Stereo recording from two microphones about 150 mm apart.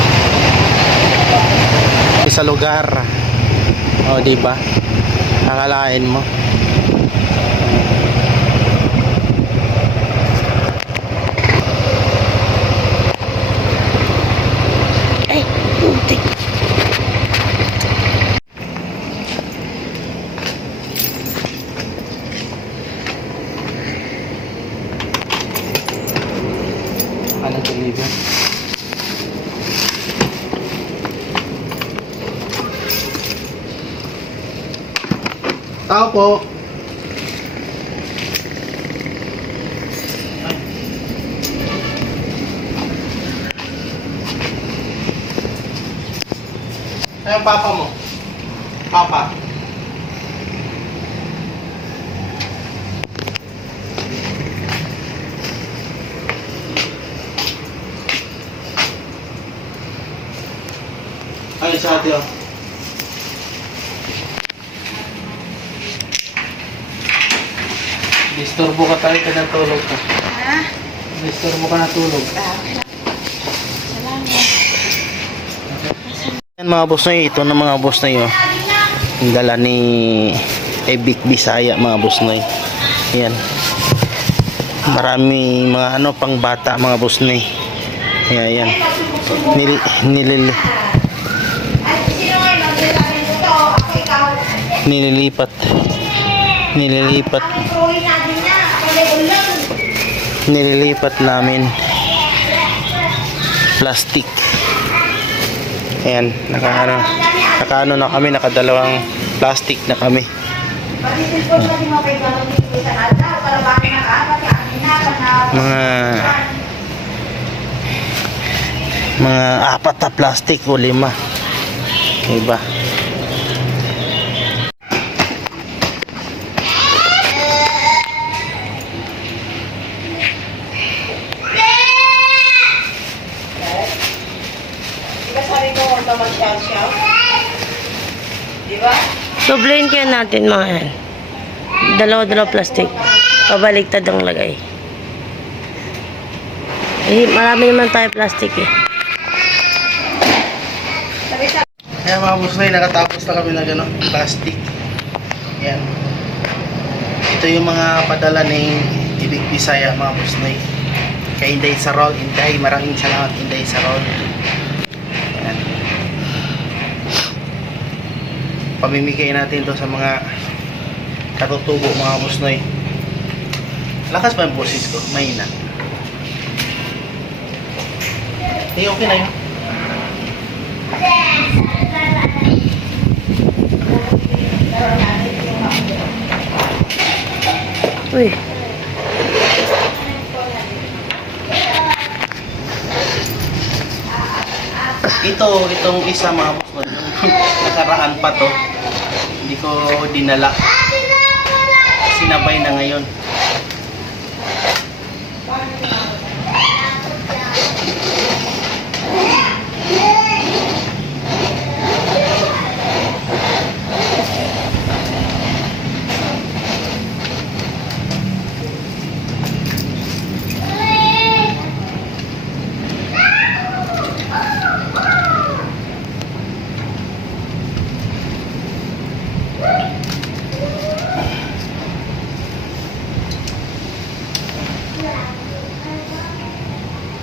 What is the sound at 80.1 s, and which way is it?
Speech, 15° left (ahead or behind).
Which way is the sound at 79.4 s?
15° left (ahead or behind).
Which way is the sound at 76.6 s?
10° left (ahead or behind).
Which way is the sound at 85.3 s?
25° left (ahead or behind).